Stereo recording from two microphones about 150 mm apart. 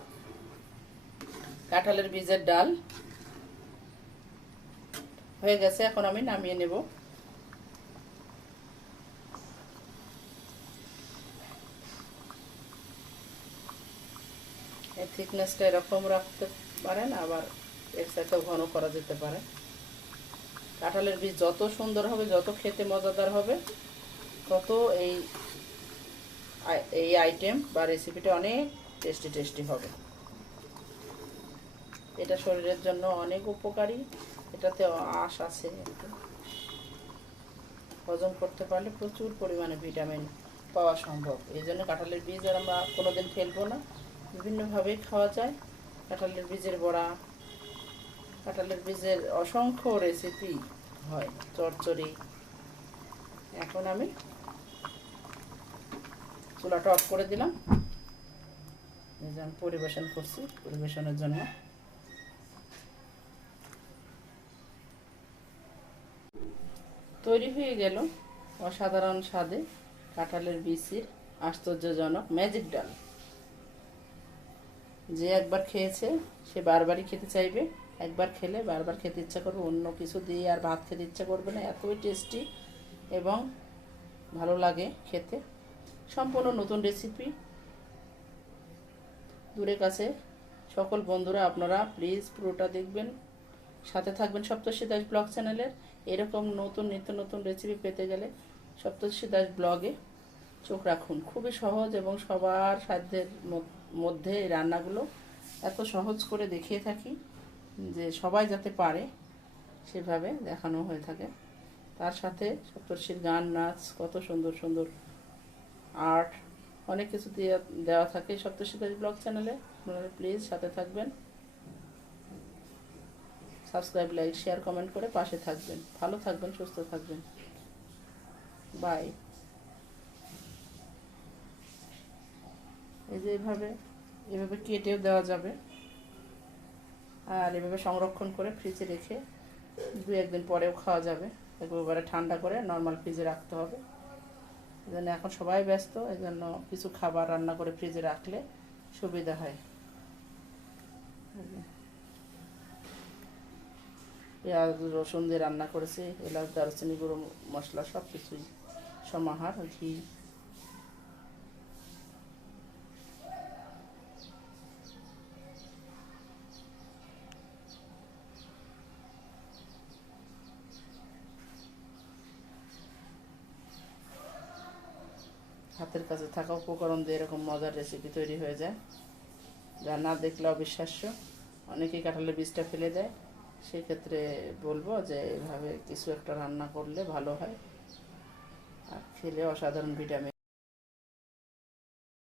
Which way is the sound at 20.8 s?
20° right (ahead or behind).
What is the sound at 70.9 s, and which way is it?
Speech, 10° right (ahead or behind).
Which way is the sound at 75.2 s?
Centre (ahead or behind).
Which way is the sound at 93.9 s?
10° right (ahead or behind).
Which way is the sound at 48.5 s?
15° right (ahead or behind).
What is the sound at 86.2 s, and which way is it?
Speech, 10° right (ahead or behind).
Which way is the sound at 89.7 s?
5° right (ahead or behind).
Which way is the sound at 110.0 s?
15° right (ahead or behind).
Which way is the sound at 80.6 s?
10° right (ahead or behind).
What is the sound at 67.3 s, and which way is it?
Speech, 10° right (ahead or behind).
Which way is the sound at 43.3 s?
20° right (ahead or behind).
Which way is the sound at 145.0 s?
10° right (ahead or behind).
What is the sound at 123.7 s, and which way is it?
Speech, 10° right (ahead or behind).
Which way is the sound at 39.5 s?
20° right (ahead or behind).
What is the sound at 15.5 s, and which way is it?
A woman's voice, 15° right (ahead or behind).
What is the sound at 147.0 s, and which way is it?
Speech, 15° right (ahead or behind).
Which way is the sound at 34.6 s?
15° right (ahead or behind).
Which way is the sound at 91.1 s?
10° right (ahead or behind).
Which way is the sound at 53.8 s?
20° right (ahead or behind).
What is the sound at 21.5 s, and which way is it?
Speech, 10° right (ahead or behind).